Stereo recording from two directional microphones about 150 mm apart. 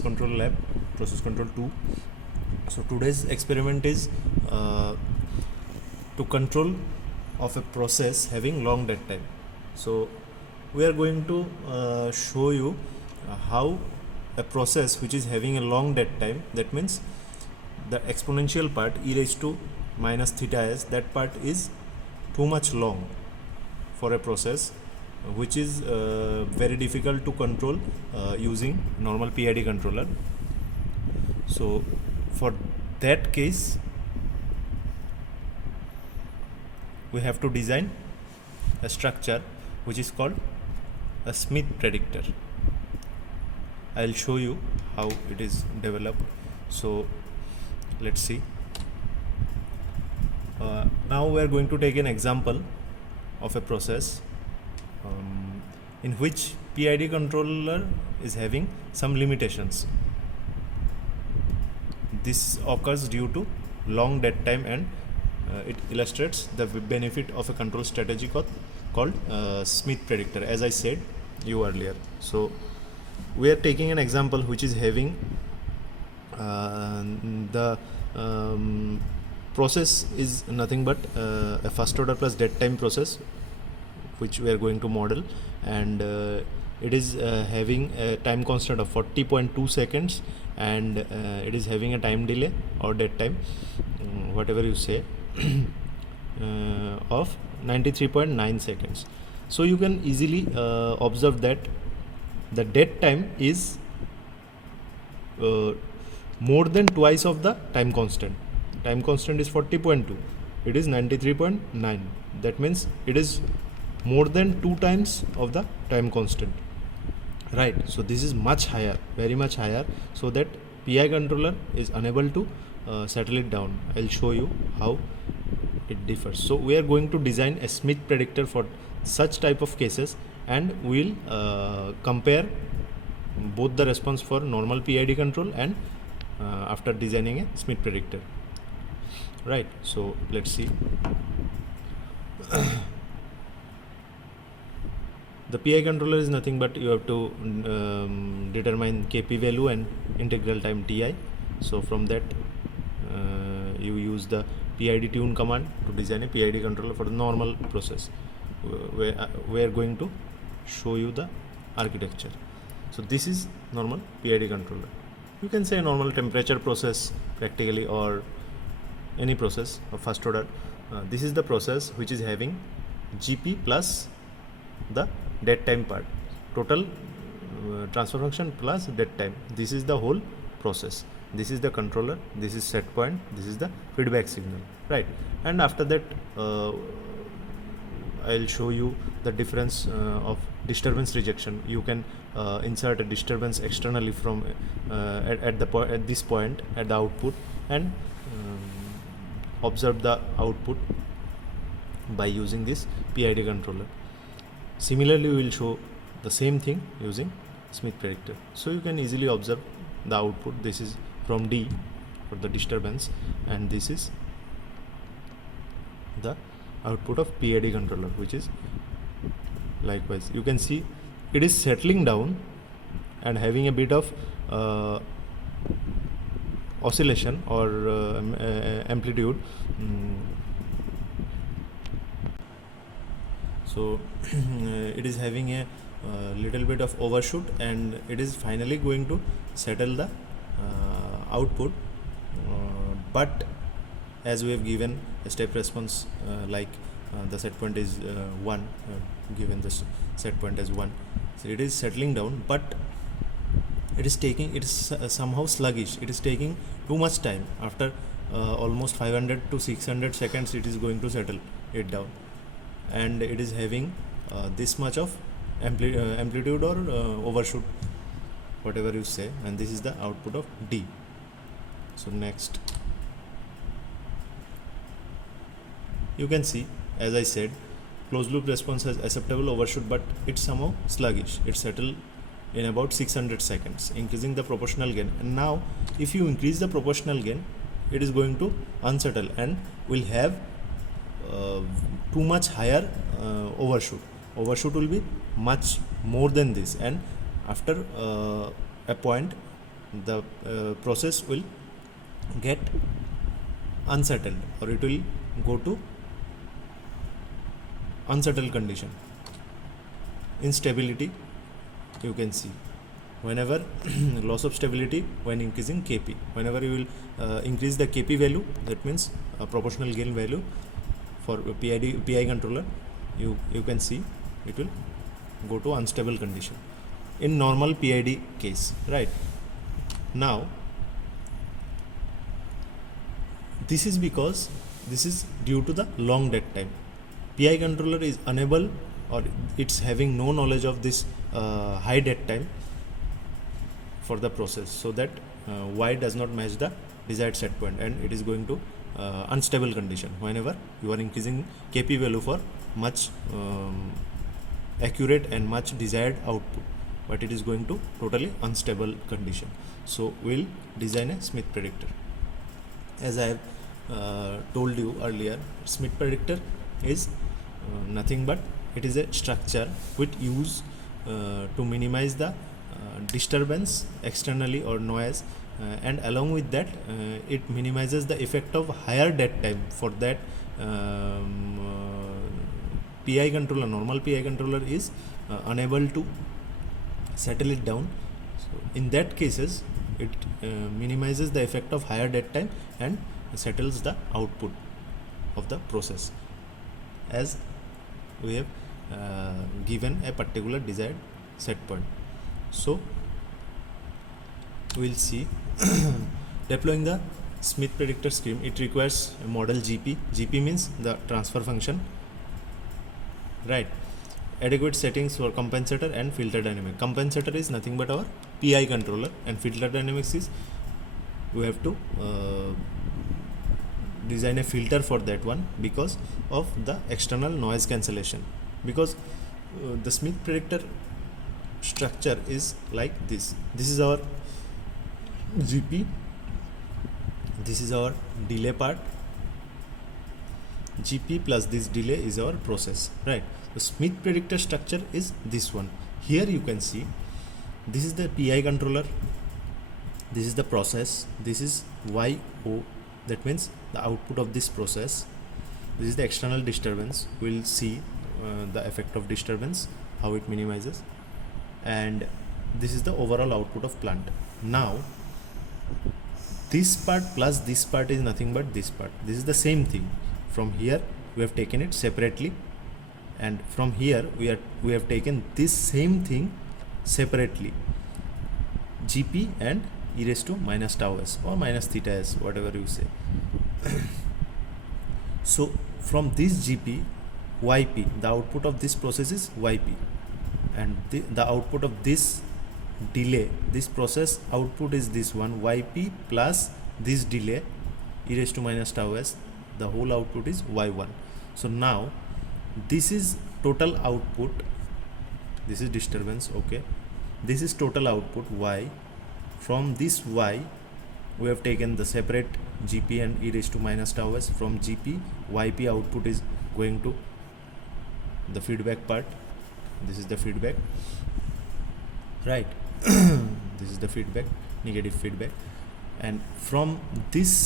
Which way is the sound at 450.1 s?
70° right (ahead or behind).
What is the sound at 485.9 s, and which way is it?
Speech, 90° right.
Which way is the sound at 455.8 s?
70° right (ahead or behind).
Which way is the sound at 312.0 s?
45° right (ahead or behind).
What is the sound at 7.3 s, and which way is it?
A man's voice, 60° right (ahead or behind).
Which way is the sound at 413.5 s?
50° right (ahead or behind).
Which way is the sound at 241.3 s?
50° right (ahead or behind).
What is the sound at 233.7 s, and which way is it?
Speech, 40° right (ahead or behind).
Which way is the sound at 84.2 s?
35° right (ahead or behind).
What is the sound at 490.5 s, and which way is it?
Speech, 90° right.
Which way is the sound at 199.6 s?
30° right (ahead or behind).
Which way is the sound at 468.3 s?
70° right (ahead or behind).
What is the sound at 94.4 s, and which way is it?
Speech, 35° right (ahead or behind).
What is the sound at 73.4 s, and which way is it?
Speech, 35° right (ahead or behind).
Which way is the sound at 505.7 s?
85° right.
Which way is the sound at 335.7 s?
55° right (ahead or behind).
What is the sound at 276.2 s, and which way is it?
A man's voice, 50° right (ahead or behind).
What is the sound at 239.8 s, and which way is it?
A man's voice, 50° right (ahead or behind).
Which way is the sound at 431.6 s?
55° right (ahead or behind).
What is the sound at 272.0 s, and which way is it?
A man's voice, 50° right (ahead or behind).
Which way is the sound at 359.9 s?
60° right (ahead or behind).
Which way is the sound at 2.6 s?
80° right.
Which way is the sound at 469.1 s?
80° right.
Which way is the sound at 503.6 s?
85° right.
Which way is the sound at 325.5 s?
50° right (ahead or behind).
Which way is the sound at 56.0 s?
55° right (ahead or behind).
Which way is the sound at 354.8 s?
45° right (ahead or behind).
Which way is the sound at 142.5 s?
35° right (ahead or behind).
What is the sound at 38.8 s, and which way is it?
Speech, 55° right (ahead or behind).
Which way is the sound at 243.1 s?
50° right (ahead or behind).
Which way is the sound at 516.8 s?
75° right (ahead or behind).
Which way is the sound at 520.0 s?
60° right (ahead or behind).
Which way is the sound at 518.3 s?
60° right (ahead or behind).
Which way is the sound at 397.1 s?
55° right (ahead or behind).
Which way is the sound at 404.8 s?
50° right (ahead or behind).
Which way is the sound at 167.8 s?
30° right (ahead or behind).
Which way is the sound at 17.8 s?
45° right (ahead or behind).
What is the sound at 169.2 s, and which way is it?
Speech, 30° right (ahead or behind).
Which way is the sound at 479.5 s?
80° right.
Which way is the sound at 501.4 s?
75° right (ahead or behind).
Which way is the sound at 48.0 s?
50° right (ahead or behind).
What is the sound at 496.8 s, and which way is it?
A man's voice, 70° right (ahead or behind).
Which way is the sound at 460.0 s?
45° right (ahead or behind).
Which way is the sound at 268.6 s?
60° right (ahead or behind).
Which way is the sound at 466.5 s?
75° right (ahead or behind).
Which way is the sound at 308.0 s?
50° right (ahead or behind).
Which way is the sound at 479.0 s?
90° right.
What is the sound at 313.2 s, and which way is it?
Speech, 45° right (ahead or behind).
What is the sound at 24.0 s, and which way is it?
Speech, 45° right (ahead or behind).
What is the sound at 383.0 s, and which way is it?
Speech, 50° right (ahead or behind).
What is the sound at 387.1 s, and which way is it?
Speech, 55° right (ahead or behind).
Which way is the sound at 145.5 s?
35° right (ahead or behind).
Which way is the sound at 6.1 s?
45° right (ahead or behind).